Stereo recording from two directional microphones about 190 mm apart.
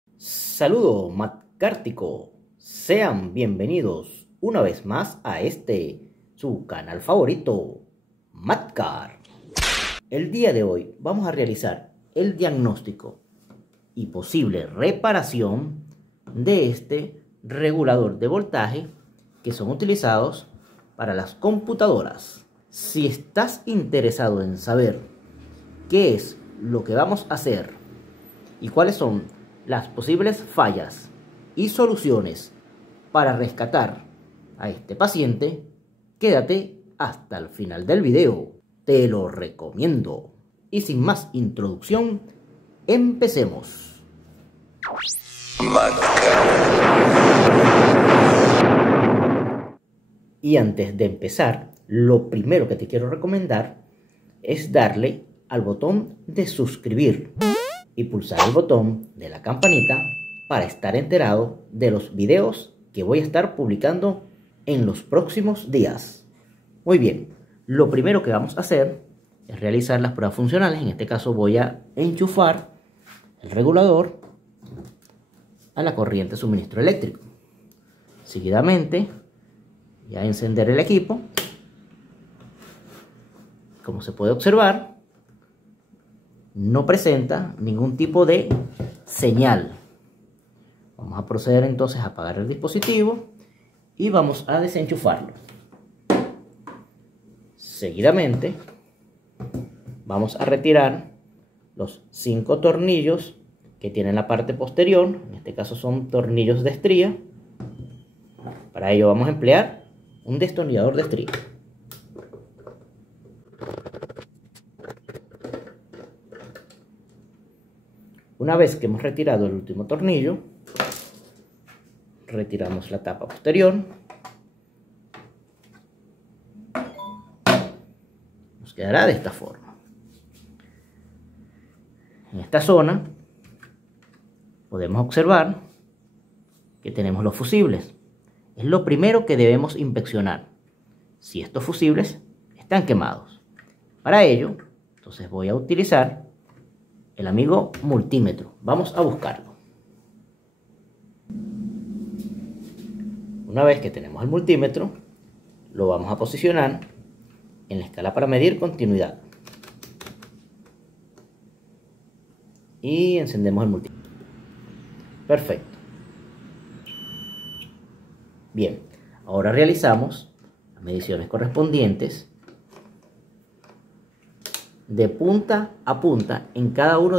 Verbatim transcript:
Saludo Macártico, sean bienvenidos una vez más a este, su canal favorito, Maccar. El día de hoy vamos a realizar el diagnóstico y posible reparación de este regulador de voltaje que son utilizados para las computadoras. Si estás interesado en saber qué es lo que vamos a hacer y cuáles son las posibles fallas y soluciones para rescatar a este paciente, quédate hasta el final del video, te lo recomiendo. Y sin más introducción, empecemos. Y antes de empezar, lo primero que te quiero recomendar es darle al botón de suscribir y pulsar el botón de la campanita para estar enterado de los videos que voy a estar publicando en los próximos días. Muy bien, lo primero que vamos a hacer es realizar las pruebas funcionales. En este caso voy a enchufar el regulador a la corriente de suministro eléctrico. Seguidamente voy a encender el equipo. Como se puede observar, no presenta ningún tipo de señal. Vamos a proceder entonces a apagar el dispositivo y vamos a desenchufarlo. Seguidamente vamos a retirar los cinco tornillos que tienen la parte posterior. En este caso son tornillos de estría. Para ello vamos a emplear un destornillador de estría. Una vez que hemos retirado el último tornillo, retiramos la tapa posterior. Nos quedará de esta forma. En esta zona podemos observar que tenemos los fusibles. Es lo primero que debemos inspeccionar, si estos fusibles están quemados. Para ello, entonces voy a utilizar el amigo multímetro. Vamos a buscarlo. Una vez que tenemos el multímetro, lo vamos a posicionar en la escala para medir continuidad. Y encendemos el multímetro. Perfecto. Bien, ahora realizamos las mediciones correspondientes de punta a punta en cada uno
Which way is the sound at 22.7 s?
20° left (ahead or behind).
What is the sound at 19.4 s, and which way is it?
Speech, 20° left (ahead or behind).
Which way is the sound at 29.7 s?
10° left (ahead or behind).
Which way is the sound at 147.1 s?
10° left (ahead or behind).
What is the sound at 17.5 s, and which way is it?
Speech, centre (ahead or behind).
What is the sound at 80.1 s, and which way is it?
Speech, 20° left (ahead or behind).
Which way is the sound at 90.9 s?
20° left (ahead or behind).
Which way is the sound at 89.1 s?
10° left (ahead or behind).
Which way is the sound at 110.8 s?
30° left (ahead or behind).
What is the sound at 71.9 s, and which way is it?
Speech, 15° right (ahead or behind).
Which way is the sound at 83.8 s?
10° left (ahead or behind).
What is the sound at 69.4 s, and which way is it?
Speech, centre (ahead or behind).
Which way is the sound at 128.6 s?
5° left (ahead or behind).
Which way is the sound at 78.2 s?
20° left (ahead or behind).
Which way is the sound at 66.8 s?
5° left (ahead or behind).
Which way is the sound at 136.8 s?
5° right (ahead or behind).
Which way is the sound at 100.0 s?
5° left (ahead or behind).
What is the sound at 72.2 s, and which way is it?
Speech, 30° right (ahead or behind).